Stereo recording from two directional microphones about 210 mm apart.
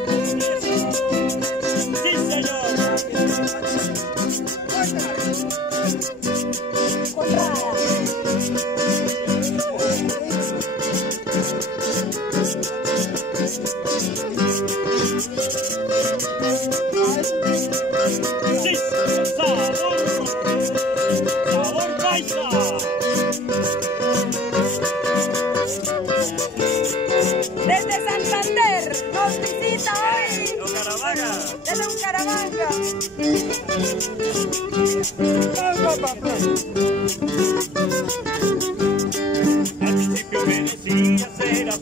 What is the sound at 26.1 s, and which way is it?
Music, 30° left (ahead or behind).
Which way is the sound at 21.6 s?
25° right (ahead or behind).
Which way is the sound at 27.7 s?
10° left (ahead or behind).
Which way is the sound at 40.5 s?
20° left (ahead or behind).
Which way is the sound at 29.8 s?
10° left (ahead or behind).